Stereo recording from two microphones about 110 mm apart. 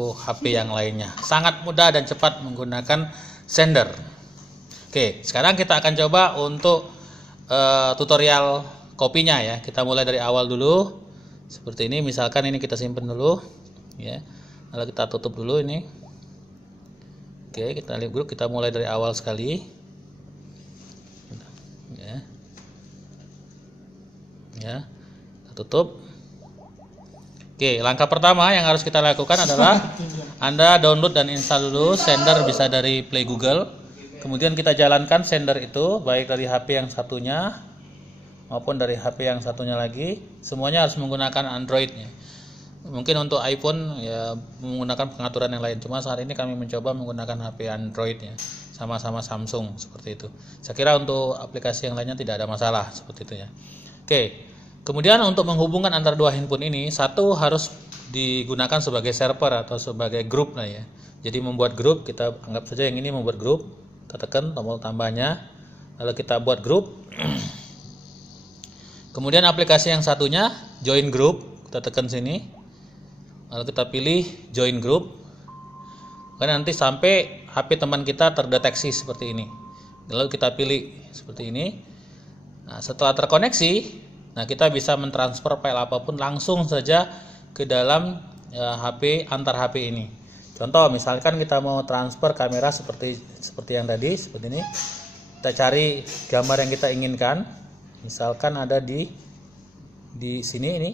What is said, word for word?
H P yang lainnya. Sangat mudah dan cepat menggunakan sender. Oke, sekarang kita akan coba untuk uh, tutorial kopinya ya. Kita mulai dari awal dulu. Seperti ini, misalkan ini kita simpan dulu ya. Lalu kita tutup dulu ini. Oke, kita lihat grup, kita mulai dari awal sekali. Ya. Ya. Kita tutup. Oke, langkah pertama yang harus kita lakukan adalah Anda download dan install dulu sender, bisa dari Play Google. Kemudian kita jalankan sender itu baik dari H P yang satunya maupun dari H P yang satunya lagi. Semuanya harus menggunakan Android-nya. Mungkin untuk iPhone ya menggunakan pengaturan yang lain. Cuma saat ini kami mencoba menggunakan H P Android-nya, sama-sama Samsung seperti itu. Saya kira untuk aplikasi yang lainnya tidak ada masalah seperti itu ya. Oke. Kemudian untuk menghubungkan antara dua handphone ini, satu harus digunakan sebagai server atau sebagai grup lah ya. Jadi membuat grup, kita anggap saja yang ini membuat grup. Kita tekan tombol tambahnya, lalu kita buat grup. Kemudian aplikasi yang satunya join group, kita tekan sini. Lalu kita pilih join group. Karena nanti sampai H P teman kita terdeteksi seperti ini. Lalu kita pilih seperti ini. Nah, setelah terkoneksi, nah kita bisa mentransfer file apapun langsung saja ke dalam ya, H P antar H P ini. Contoh misalkan kita mau transfer kamera seperti seperti yang tadi, seperti ini. Kita cari gambar yang kita inginkan. Misalkan ada di di sini ini.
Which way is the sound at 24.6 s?
5° left (ahead or behind).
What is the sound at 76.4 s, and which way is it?
A man's voice, 10° left (ahead or behind).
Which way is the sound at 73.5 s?
5° left (ahead or behind).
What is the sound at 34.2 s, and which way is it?
A man's voice, 15° left (ahead or behind).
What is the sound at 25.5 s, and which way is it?
Speech, centre (ahead or behind).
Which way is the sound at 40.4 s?
20° left (ahead or behind).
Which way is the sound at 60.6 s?
10° left (ahead or behind).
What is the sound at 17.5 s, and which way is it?
Speech, 5° left (ahead or behind).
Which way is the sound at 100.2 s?
30° left (ahead or behind).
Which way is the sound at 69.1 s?
10° left (ahead or behind).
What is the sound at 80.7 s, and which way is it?
A man's voice, 5° left (ahead or behind).